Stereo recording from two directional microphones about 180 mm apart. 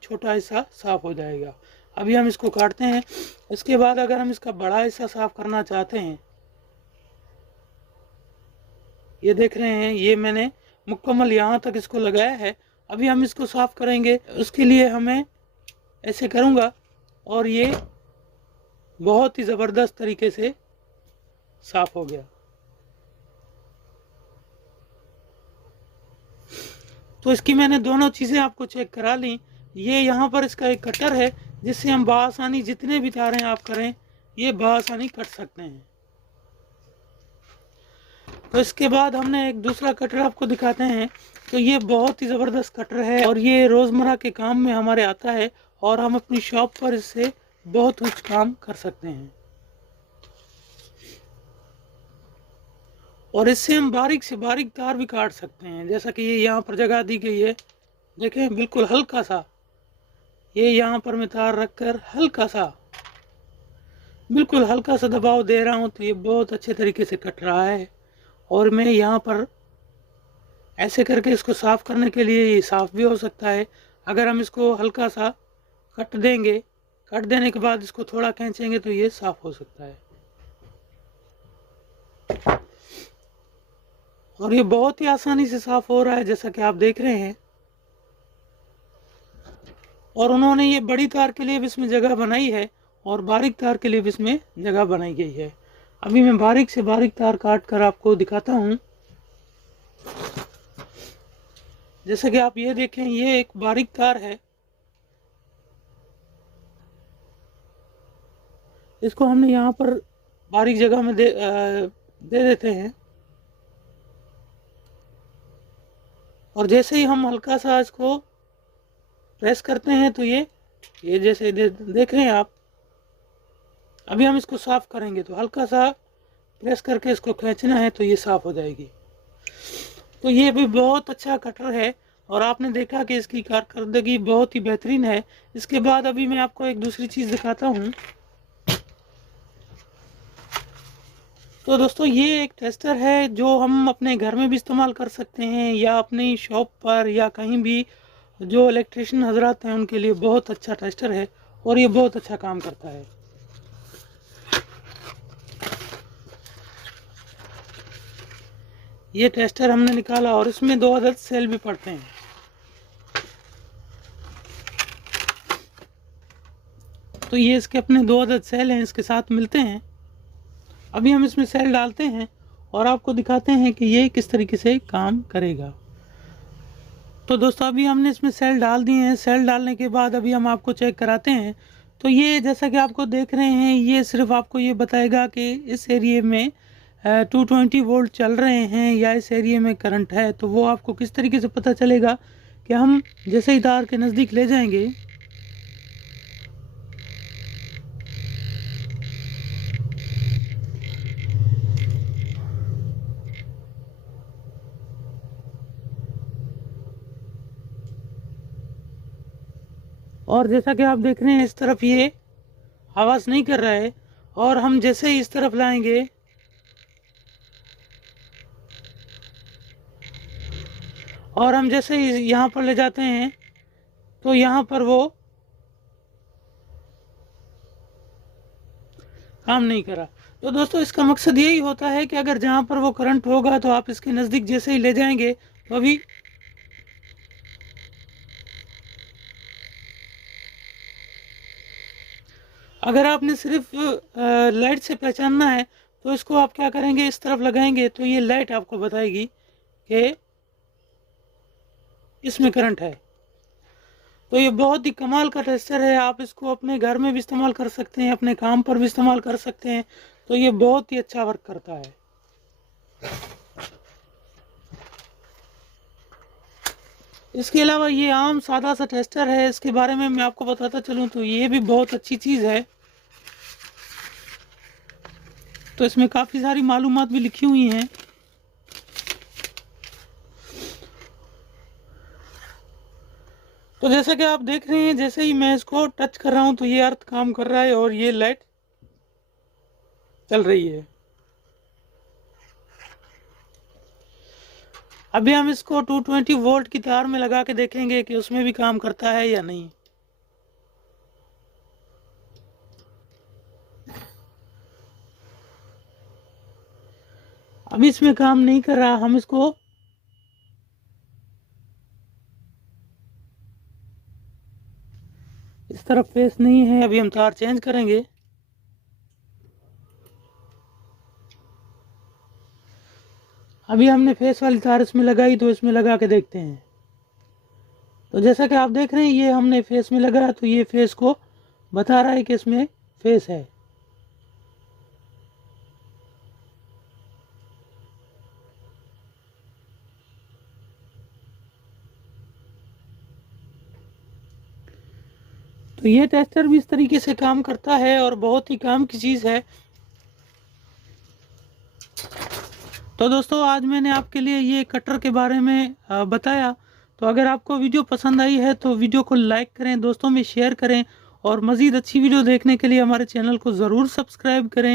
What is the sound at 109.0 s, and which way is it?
Speech, 15° right (ahead or behind).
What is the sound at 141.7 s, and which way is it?
Speech, 15° right (ahead or behind).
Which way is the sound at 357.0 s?
5° left (ahead or behind).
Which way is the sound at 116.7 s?
15° right (ahead or behind).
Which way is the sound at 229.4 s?
10° right (ahead or behind).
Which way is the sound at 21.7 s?
20° right (ahead or behind).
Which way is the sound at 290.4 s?
15° right (ahead or behind).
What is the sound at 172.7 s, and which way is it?
Speech, 25° left (ahead or behind).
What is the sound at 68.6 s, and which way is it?
Speech, 20° right (ahead or behind).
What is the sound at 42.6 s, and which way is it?
Speech, 5° right (ahead or behind).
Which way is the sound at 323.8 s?
25° left (ahead or behind).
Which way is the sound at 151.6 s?
10° left (ahead or behind).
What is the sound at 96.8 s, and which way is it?
Speech, 20° left (ahead or behind).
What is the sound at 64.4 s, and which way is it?
Speech, 15° right (ahead or behind).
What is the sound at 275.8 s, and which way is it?
Speech, 15° right (ahead or behind).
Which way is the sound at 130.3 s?
10° right (ahead or behind).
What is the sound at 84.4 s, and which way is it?
Speech, 15° right (ahead or behind).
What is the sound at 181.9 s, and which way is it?
Speech, centre (ahead or behind).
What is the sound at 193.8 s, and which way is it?
Speech, 15° right (ahead or behind).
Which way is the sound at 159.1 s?
15° right (ahead or behind).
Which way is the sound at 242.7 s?
5° right (ahead or behind).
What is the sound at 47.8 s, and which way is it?
Speech, 40° right (ahead or behind).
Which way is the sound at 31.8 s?
20° right (ahead or behind).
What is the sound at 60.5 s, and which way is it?
Speech, 15° right (ahead or behind).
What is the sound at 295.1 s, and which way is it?
Speech, 5° right (ahead or behind).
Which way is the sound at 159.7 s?
10° right (ahead or behind).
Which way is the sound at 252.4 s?
20° right (ahead or behind).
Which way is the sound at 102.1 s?
15° right (ahead or behind).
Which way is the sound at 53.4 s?
15° right (ahead or behind).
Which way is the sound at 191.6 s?
5° left (ahead or behind).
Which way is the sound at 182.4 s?
Centre (ahead or behind).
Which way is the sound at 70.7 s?
15° right (ahead or behind).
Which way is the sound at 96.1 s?
10° left (ahead or behind).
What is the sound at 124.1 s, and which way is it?
Speech, 15° right (ahead or behind).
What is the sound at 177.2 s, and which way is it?
Speech, 15° right (ahead or behind).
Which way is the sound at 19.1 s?
20° right (ahead or behind).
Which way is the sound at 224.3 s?
10° right (ahead or behind).